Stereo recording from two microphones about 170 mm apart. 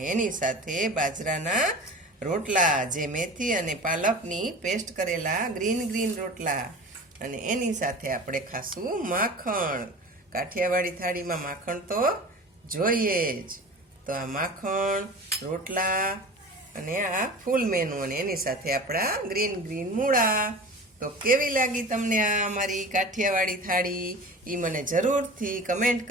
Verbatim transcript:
એની સાથે બાજરાના રોટલા, જે મેથી અને પાલકની પેસ્ટ કરેલા ગ્રીન ગ્રીન રોટલા, અને એની સાથે આપણે ખાશું માખણ. કાઠિયાવાડી થાળીમાં માખણ તો જોઈએ જ. તો આ માખણ, રોટલા અને આ ફૂલ મેનુ, અને એની સાથે આપણા ગ્રીન ગ્રીન મૂળા. તો કેવી લાગી તમને આ અમારી કાઠિયાવાડી થાળી? એ મને જરૂરથી કમેન્ટ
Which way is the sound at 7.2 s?
50° right (ahead or behind).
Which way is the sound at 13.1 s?
60° right (ahead or behind).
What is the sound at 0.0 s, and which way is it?
A woman's voice, 50° right (ahead or behind).